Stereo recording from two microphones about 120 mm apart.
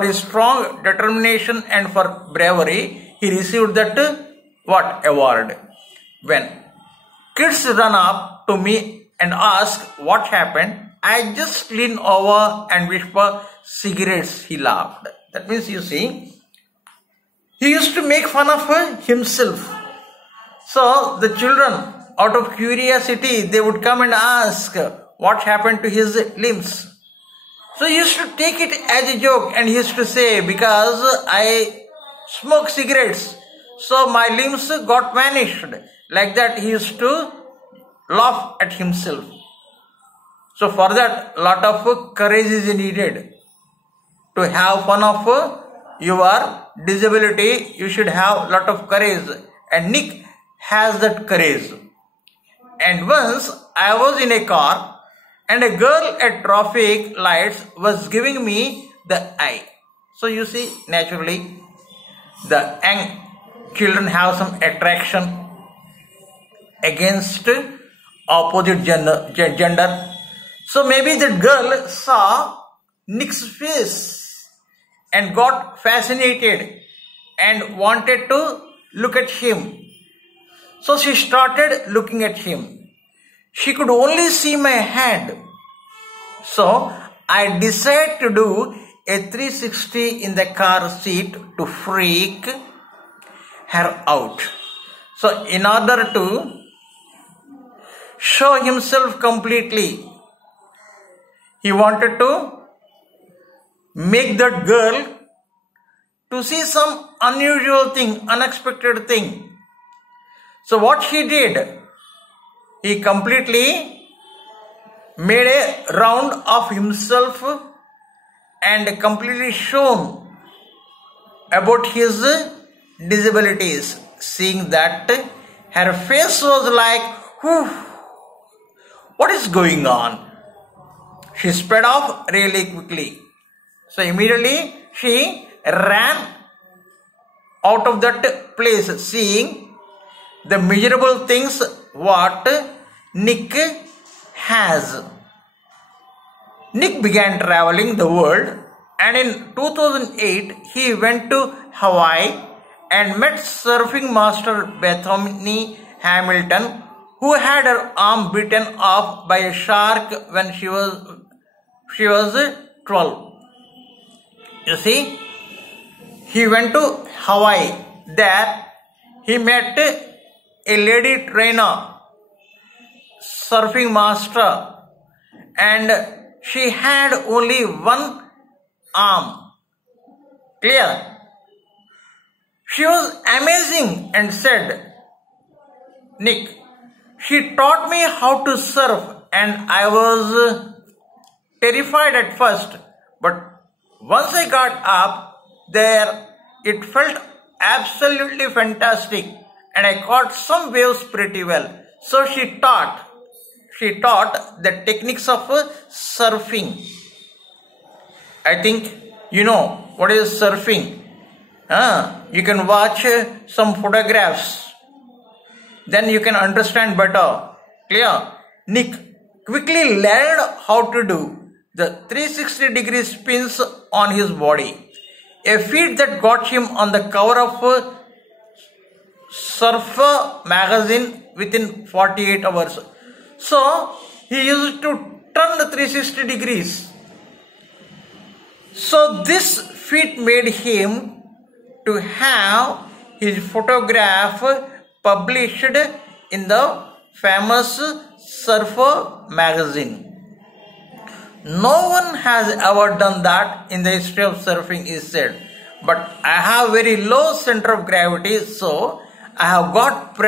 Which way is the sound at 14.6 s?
10° left (ahead or behind).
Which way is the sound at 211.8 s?
20° right (ahead or behind).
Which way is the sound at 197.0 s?
15° left (ahead or behind).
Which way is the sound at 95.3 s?
20° right (ahead or behind).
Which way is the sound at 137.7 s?
15° right (ahead or behind).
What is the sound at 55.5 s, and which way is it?
A man's voice, 15° right (ahead or behind).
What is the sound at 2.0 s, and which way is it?
Speech, centre (ahead or behind).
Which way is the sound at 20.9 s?
5° right (ahead or behind).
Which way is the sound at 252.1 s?
15° right (ahead or behind).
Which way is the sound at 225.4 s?
15° right (ahead or behind).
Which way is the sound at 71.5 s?
5° right (ahead or behind).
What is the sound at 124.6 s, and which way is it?
Speech, 25° right (ahead or behind).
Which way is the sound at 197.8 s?
15° left (ahead or behind).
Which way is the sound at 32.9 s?
20° right (ahead or behind).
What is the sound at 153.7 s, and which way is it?
A man's voice, 15° right (ahead or behind).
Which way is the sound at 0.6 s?
10° right (ahead or behind).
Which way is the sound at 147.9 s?
5° left (ahead or behind).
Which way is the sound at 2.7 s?
15° right (ahead or behind).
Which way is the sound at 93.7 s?
20° right (ahead or behind).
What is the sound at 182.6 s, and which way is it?
A woman's voice, 15° right (ahead or behind).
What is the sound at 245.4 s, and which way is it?
A woman's voice, 15° right (ahead or behind).